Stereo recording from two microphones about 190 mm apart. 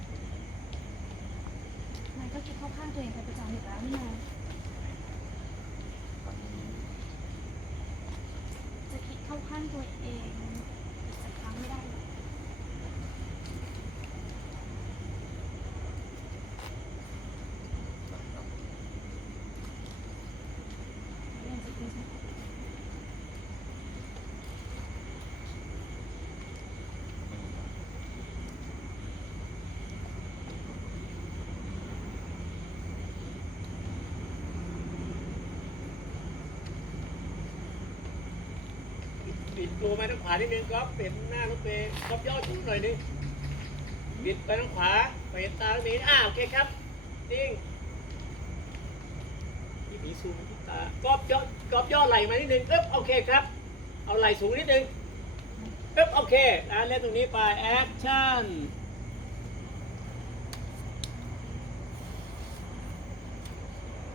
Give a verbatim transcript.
นายก็คิดเข้าข้างตัวเองไปประจำอยู่แล้วนี่นาจะคิดเข้าข้างตัวเองสักครั้งไม่ได้ปิดตัวไปทางขวานิดนึงก๊อฟเปลี่ยนหน้ารถเมล์ก๊อฟย่อจุดหน่อยนึงปิดไปทางขวาไปเห็นตารถเมล์อ่าโอเคครับจริงที่ผีซูมที่ตาก๊อฟย่อก๊อฟย่อไหล่มานิดนึงปึ๊บโอเคครับเอาไหล่สูงนิดนึงปึ๊บโอเคอ่าเล่นตรงนี้ไปแอคชั่น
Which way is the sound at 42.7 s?
50° left (ahead or behind).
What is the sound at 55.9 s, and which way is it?
A man's voice, 55° left (ahead or behind).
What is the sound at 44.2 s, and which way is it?
A man's voice, 50° left (ahead or behind).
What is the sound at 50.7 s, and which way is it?
A man's voice, 50° left (ahead or behind).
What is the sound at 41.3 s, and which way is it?
Vehicle, 50° left (ahead or behind).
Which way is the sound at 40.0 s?
50° left (ahead or behind).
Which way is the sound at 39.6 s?
45° left (ahead or behind).